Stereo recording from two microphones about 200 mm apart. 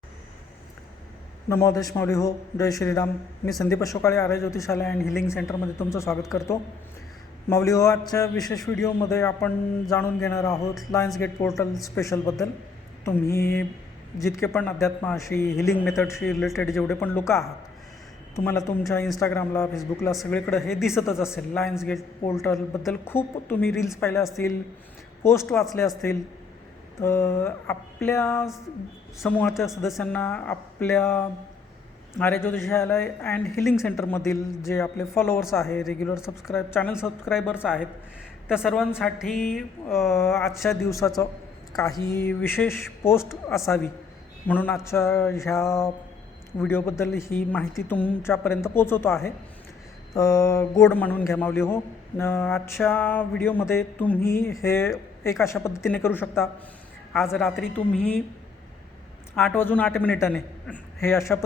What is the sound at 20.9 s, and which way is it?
Speech, 15° left (ahead or behind).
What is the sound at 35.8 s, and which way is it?
A woman's voice, centre (ahead or behind).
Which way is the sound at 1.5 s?
15° left (ahead or behind).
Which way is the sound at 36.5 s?
10° left (ahead or behind).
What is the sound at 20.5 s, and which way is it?
A woman's voice, centre (ahead or behind).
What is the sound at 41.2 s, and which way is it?
A man's voice, 10° left (ahead or behind).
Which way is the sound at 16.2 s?
Centre (ahead or behind).